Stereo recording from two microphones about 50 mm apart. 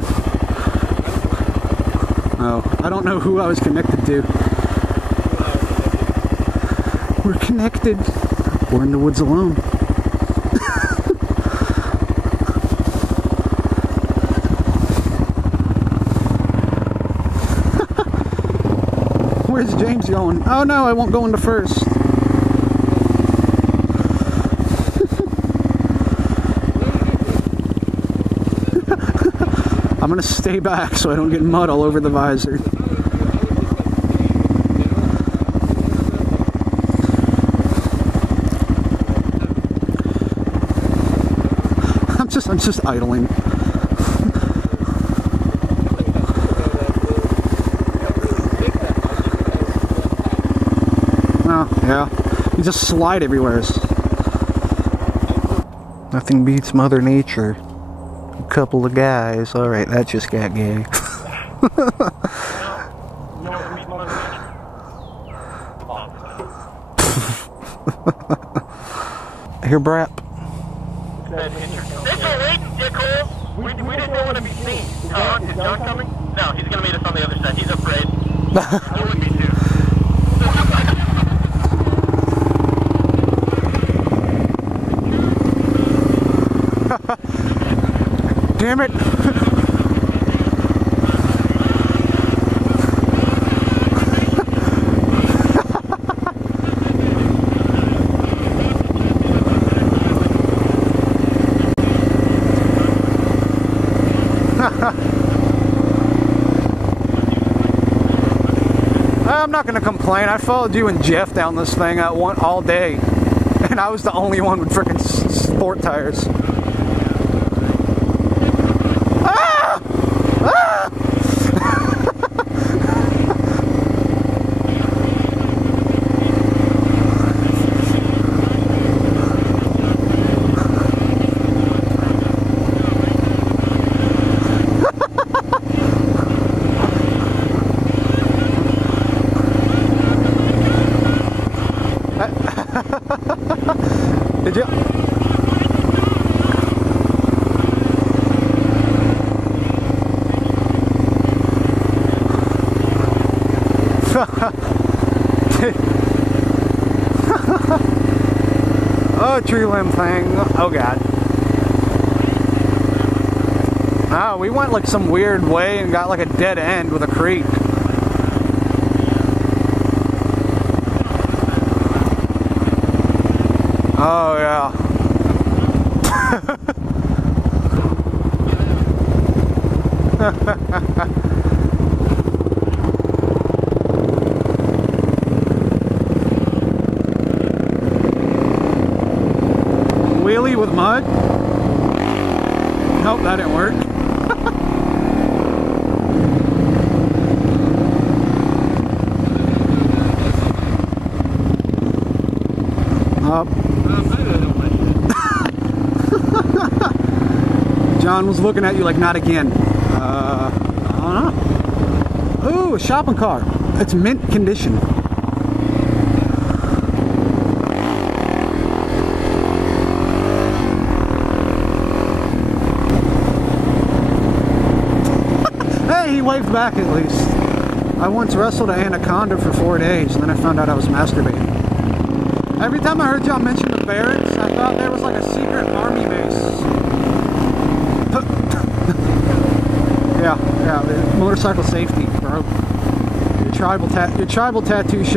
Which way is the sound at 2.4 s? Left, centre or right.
Centre.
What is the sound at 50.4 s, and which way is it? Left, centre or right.
Vehicle, right.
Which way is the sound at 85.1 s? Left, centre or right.
Left.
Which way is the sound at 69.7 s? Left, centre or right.
Centre.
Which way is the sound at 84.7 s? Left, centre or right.
Left.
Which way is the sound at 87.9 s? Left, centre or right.
Left.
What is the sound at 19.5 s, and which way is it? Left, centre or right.
Speech, centre.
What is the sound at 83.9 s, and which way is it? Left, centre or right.
Vehicle, centre.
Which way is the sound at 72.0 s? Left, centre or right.
Left.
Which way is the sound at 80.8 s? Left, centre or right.
Left.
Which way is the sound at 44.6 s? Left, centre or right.
Centre.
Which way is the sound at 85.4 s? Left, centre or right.
Centre.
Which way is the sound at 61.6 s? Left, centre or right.
Left.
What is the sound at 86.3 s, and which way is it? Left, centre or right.
Vehicle, centre.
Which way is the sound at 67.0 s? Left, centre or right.
Centre.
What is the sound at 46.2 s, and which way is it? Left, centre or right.
Vehicle, centre.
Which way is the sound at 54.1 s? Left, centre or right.
Centre.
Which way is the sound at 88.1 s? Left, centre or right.
Centre.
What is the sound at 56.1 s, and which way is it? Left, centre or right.
Speech, centre.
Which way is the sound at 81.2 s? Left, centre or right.
Left.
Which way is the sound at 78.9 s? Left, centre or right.
Left.